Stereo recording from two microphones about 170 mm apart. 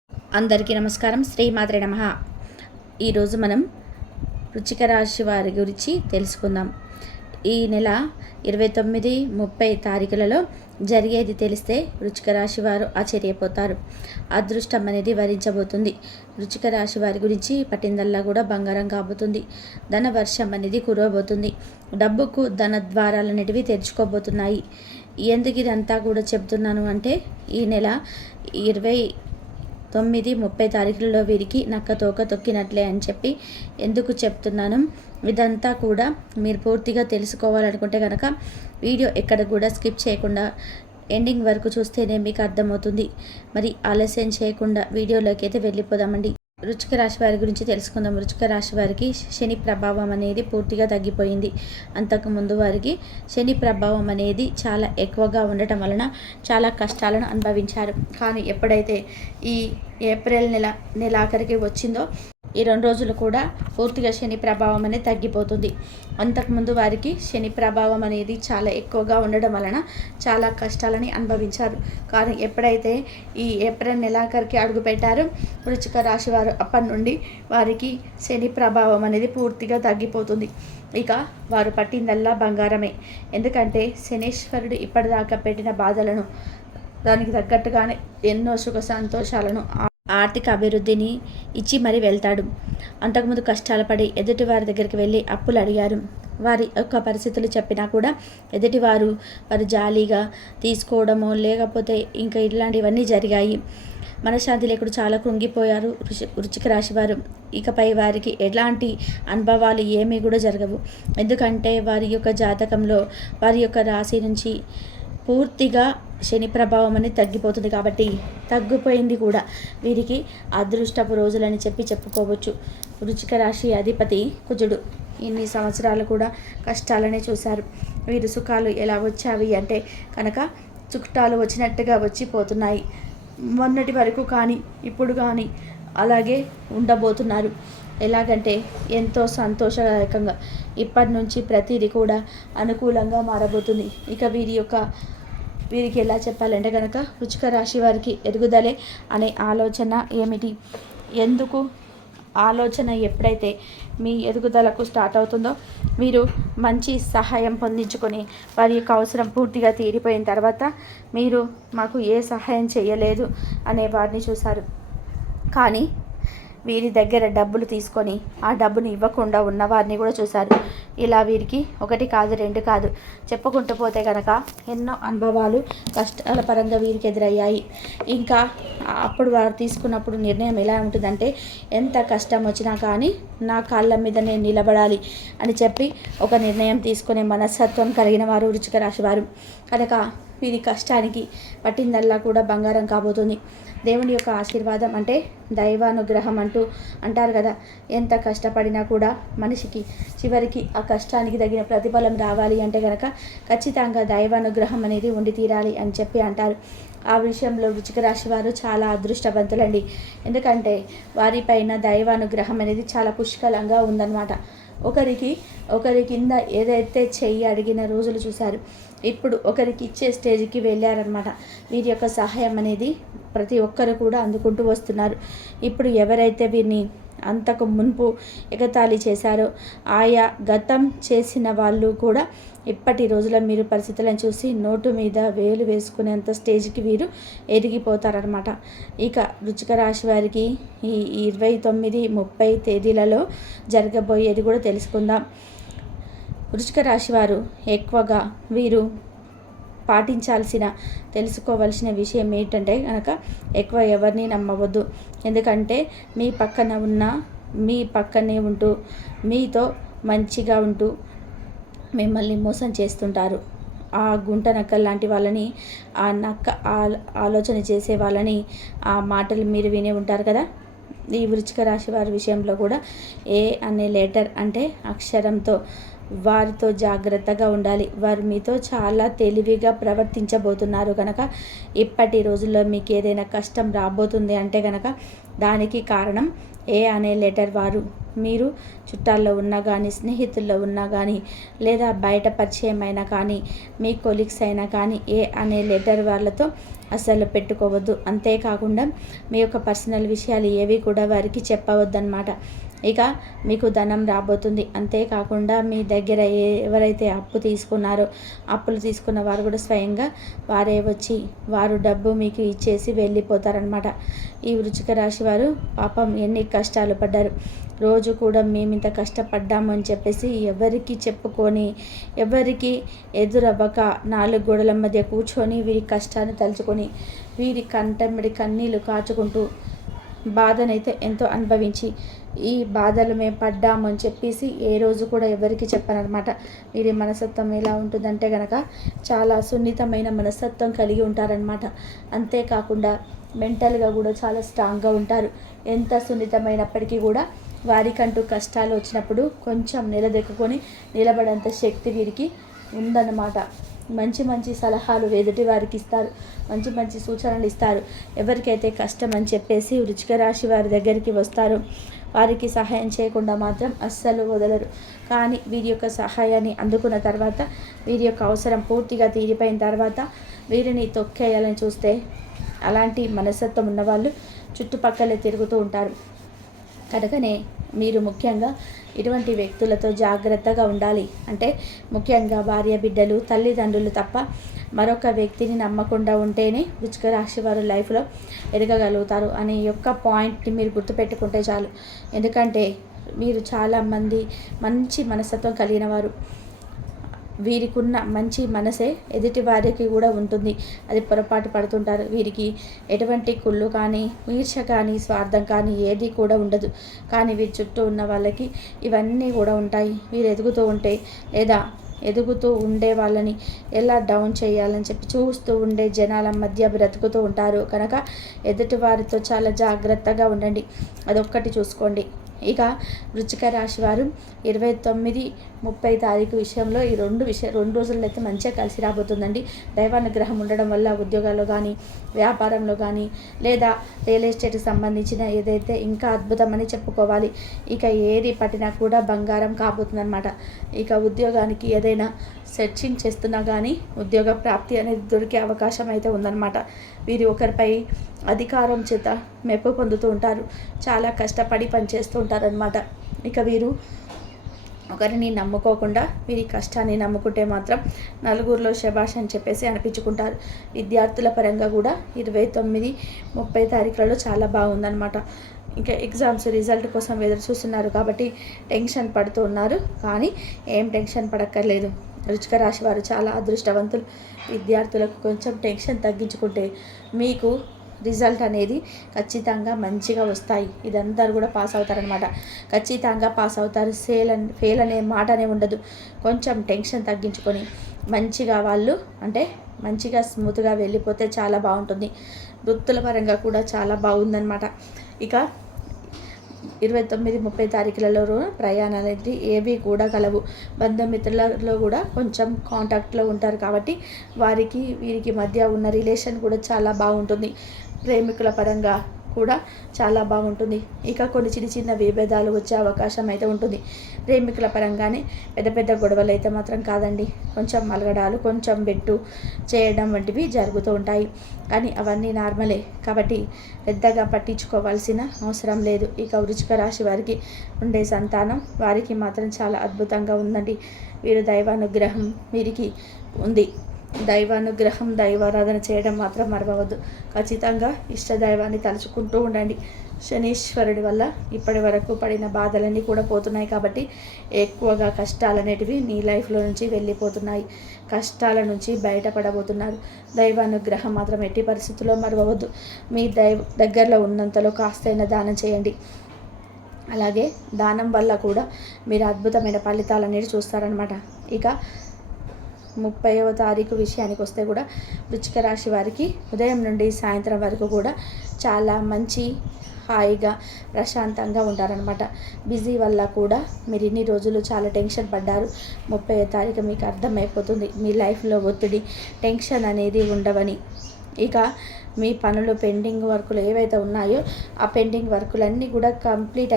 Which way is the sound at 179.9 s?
20° right (ahead or behind).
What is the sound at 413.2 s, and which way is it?
A woman's voice, 75° right (ahead or behind).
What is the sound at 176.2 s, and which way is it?
A woman's voice, 85° right.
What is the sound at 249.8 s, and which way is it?
A woman's voice, 15° right (ahead or behind).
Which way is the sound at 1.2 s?
75° right (ahead or behind).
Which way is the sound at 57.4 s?
60° right (ahead or behind).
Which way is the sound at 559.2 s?
15° right (ahead or behind).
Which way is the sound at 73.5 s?
65° right (ahead or behind).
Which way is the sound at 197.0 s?
80° right.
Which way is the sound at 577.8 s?
70° right (ahead or behind).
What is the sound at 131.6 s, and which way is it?
A woman's voice, 60° right (ahead or behind).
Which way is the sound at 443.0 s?
65° right (ahead or behind).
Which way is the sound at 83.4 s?
60° right (ahead or behind).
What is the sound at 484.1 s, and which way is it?
A woman's voice, 65° right (ahead or behind).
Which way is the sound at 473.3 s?
20° right (ahead or behind).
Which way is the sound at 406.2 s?
65° right (ahead or behind).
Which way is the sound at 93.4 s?
15° right (ahead or behind).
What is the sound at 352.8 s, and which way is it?
Speech, 35° right (ahead or behind).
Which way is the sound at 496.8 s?
15° right (ahead or behind).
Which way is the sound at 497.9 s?
65° right (ahead or behind).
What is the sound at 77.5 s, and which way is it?
A woman's voice, 20° right (ahead or behind).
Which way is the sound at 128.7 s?
15° right (ahead or behind).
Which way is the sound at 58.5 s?
20° right (ahead or behind).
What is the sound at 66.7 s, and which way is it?
A woman's voice, 70° right (ahead or behind).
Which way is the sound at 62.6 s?
90° right.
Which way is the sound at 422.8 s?
15° right (ahead or behind).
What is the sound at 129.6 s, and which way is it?
A woman's voice, 55° right (ahead or behind).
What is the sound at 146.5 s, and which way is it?
A woman's voice, 20° right (ahead or behind).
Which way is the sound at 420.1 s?
75° right (ahead or behind).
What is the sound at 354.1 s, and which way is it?
A woman's voice, 60° right (ahead or behind).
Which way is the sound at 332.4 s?
75° right (ahead or behind).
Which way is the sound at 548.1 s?
20° right (ahead or behind).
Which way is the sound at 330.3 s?
20° right (ahead or behind).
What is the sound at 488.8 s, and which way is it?
A woman's voice, 70° right (ahead or behind).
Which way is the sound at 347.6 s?
20° right (ahead or behind).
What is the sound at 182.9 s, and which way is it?
A woman's voice, 20° right (ahead or behind).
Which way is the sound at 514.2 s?
65° right (ahead or behind).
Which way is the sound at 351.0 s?
70° right (ahead or behind).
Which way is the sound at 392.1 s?
75° right (ahead or behind).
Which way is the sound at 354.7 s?
20° right (ahead or behind).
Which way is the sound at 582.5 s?
20° right (ahead or behind).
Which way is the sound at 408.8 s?
70° right (ahead or behind).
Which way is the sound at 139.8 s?
25° right (ahead or behind).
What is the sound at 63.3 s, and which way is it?
A woman's voice, 65° right (ahead or behind).